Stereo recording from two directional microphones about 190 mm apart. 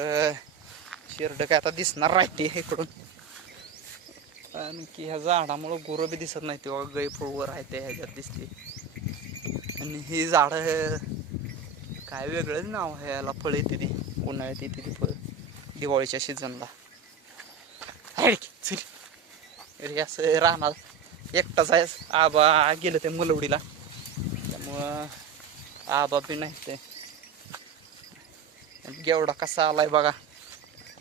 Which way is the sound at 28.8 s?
20° right (ahead or behind).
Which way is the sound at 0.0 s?
20° right (ahead or behind).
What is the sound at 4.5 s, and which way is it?
Speech, 30° right (ahead or behind).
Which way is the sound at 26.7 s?
35° right (ahead or behind).